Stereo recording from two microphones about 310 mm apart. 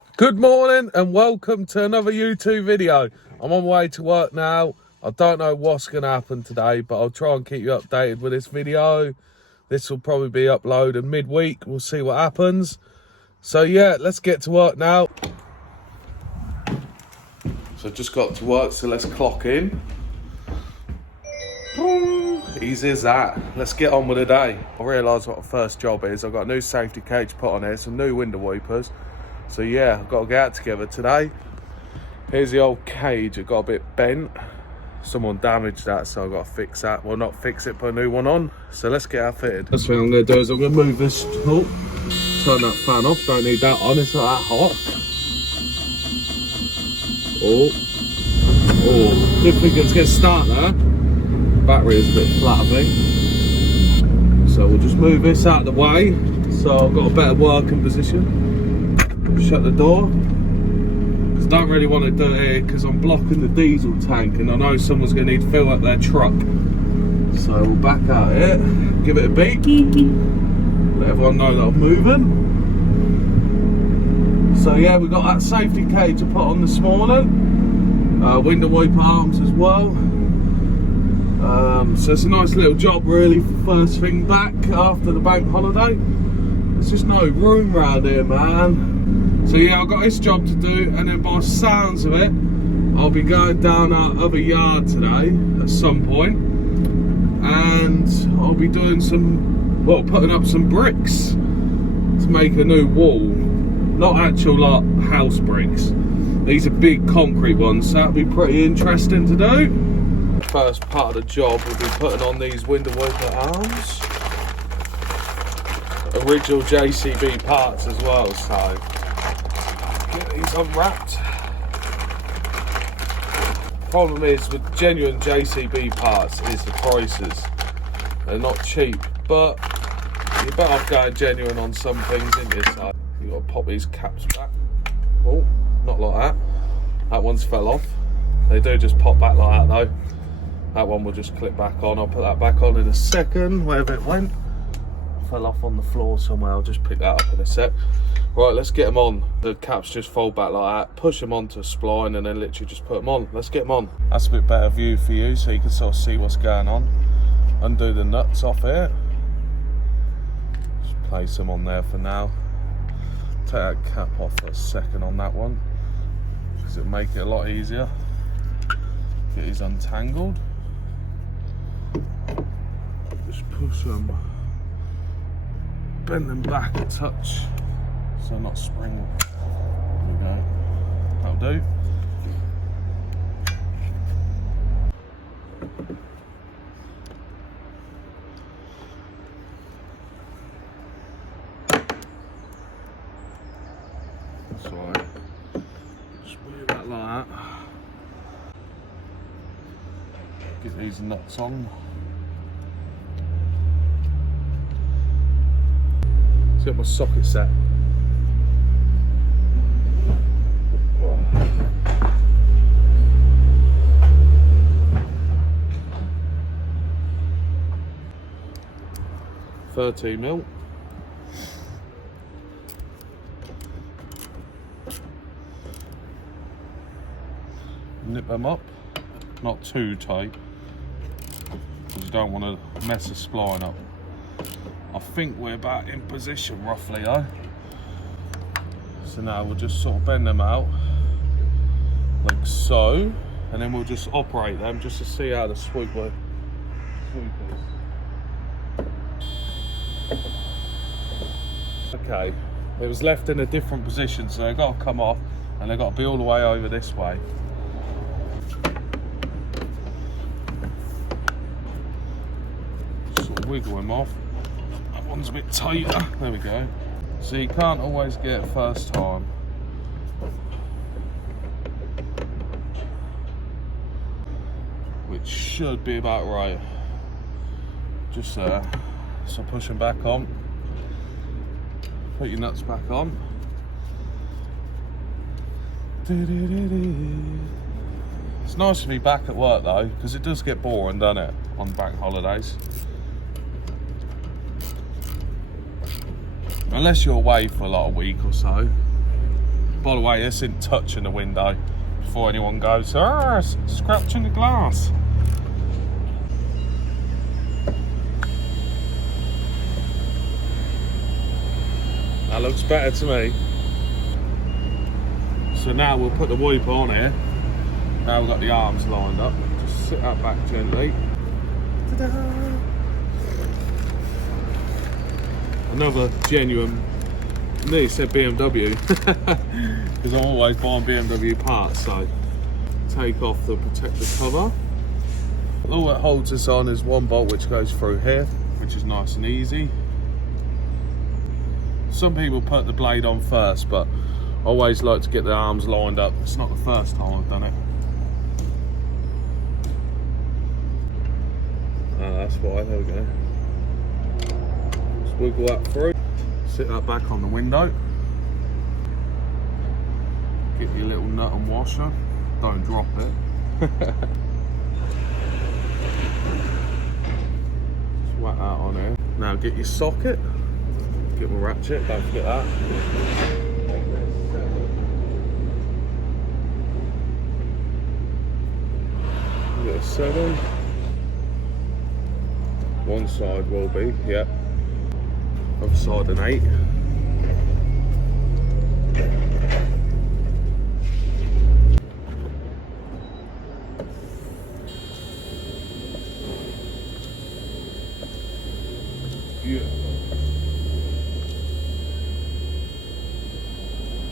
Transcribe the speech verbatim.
Good morning and welcome to another YouTube video. I'm on my way to work now. I don't know what's going to happen today, but I'll try and keep you updated with this video. This will probably be uploaded midweek. We'll see what happens. So yeah, let's get to work now. So I just got to work, so let's clock in. Easy as that. Let's get on with the day. I realised what the first job is. I've got a new safety cage put on here, some new window wipers. So yeah, I've got to get out together today. Here's the old cage, it got a bit bent. Someone damaged that, so I've got to fix that. Well, not fix it, put a new one on. So let's get that fitted. First thing I'm going to do is I'm going to move this, oh, turn that fan off. Don't need that on, it's not that hot. Oh, oh, good thing it's going to start there. Battery is a bit flat, I think. So we'll just move this out of the way, so I've got a better working position. Shut the door, because I don't really want to do it here because I'm blocking the diesel tank and I know someone's going to need to fill up their truck. So we'll back out here, give it a beep, let everyone know that I'm moving. So yeah, we got that safety cage to put on this morning, uh, window wiper arms as well. Um, so it's a nice little job really for first thing back after the bank holiday. There's just no room around here, man. So yeah, I've got this job to do, and then by the sounds of it, I'll be going down our other yard today at some point, and I'll be doing some, well, putting up some bricks to make a new wall. Not actual like house bricks. These are big concrete ones, so that'll be pretty interesting to do. First part of the job, we'll be putting on these window wiper arms. Original J C B parts as well, so get these unwrapped. Problem is with genuine J C B parts is the prices. They're not cheap, but you're better off going genuine on some things, isn't you? So you got to pop these caps back. Oh, not like that. That one's fell off. They do just pop back like that though. That one will just clip back on. I'll put that back on in a second, wherever it went. Fell off on the floor somewhere, I'll just pick that up in a sec. Right, let's get them on. The caps just fold back like that, push them onto a spline and then literally just put them on. Let's get them on. That's a bit better view for you so you can sort of see what's going on. Undo the nuts off here. Just place them on there for now. Take that cap off for a second on that one, because it'll make it a lot easier. Get these untangled. Just push them. Bend them back a touch, so not spring. There we go. That'll do. That's alright. Just move that like that. Get these nuts on. Get my socket set. thirteen mil. Nip them up, not too tight, because you don't want to mess the spline up. I think we're about in position roughly though. So now we'll just sort of bend them out like so, and then we'll just operate them just to see how the swoop works. Okay, it was left in a different position, so they've got to come off and they've got to be all the way over this way. Sort of wiggle them off. That one's a bit tighter. There we go. So you can't always get it first time. Which should be about right. Just uh, so push them back on. Put your nuts back on. It's nice to be back at work though, because it does get boring, doesn't it, on bank holidays. Unless you're away for like a week or so. By the way, this isn't touching the window before anyone goes, ah, scratching the glass. That looks better to me. So now we'll put the wiper on here. Now we've got the arms lined up. Just sit that back gently. Ta-da! Another genuine, I nearly said B M W, because I'm always buying B M W parts, so take off the protector cover. All that holds this on is one bolt which goes through here, which is nice and easy. Some people put the blade on first, but I always like to get the arms lined up. It's not the first time I've done it. Oh, that's why, there we go. Wiggle that through, sit that back on the window, get your little nut and washer, don't drop it. Just whack that on here. Now get your socket, get my ratchet, don't forget that. Get a seven, one side will be, yep. Other side an eight. Beautiful.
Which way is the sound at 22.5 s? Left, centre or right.
Centre.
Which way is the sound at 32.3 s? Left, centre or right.
Centre.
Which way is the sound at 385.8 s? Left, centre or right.
Centre.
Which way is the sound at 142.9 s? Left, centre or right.
Centre.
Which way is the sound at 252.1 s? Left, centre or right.
Centre.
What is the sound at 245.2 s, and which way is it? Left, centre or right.
Speech, centre.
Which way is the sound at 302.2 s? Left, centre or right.
Centre.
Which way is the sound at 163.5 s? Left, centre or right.
Centre.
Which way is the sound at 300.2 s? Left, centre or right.
Centre.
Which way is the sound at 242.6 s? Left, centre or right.
Centre.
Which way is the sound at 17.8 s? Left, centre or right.
Centre.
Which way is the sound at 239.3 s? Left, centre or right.
Centre.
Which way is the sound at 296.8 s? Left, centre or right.
Centre.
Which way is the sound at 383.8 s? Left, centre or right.
Centre.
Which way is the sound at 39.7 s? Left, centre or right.
Centre.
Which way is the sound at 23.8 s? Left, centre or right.
Centre.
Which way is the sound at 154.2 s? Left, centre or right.
Centre.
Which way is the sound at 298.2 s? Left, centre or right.
Centre.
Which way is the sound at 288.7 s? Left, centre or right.
Centre.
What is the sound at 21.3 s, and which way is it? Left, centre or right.
Music, right.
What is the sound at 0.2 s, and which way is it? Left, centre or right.
Speech, centre.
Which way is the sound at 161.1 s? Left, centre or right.
Centre.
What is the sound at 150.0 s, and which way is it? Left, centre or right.
Speech, centre.